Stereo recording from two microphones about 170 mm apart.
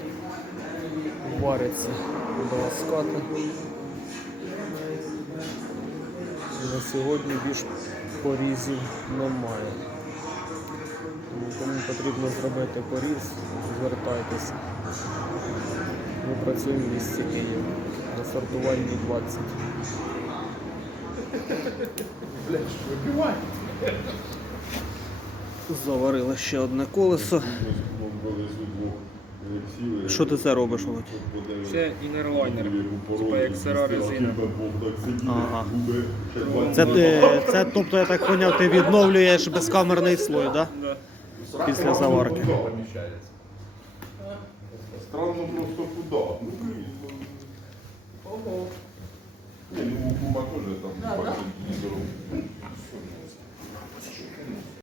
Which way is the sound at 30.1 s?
5° left (ahead or behind).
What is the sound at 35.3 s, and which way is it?
Speech, 5° left (ahead or behind).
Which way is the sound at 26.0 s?
5° right (ahead or behind).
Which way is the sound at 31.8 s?
80° right.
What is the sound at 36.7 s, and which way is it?
Speech, 10° left (ahead or behind).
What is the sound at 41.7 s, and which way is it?
Speech, 10° left (ahead or behind).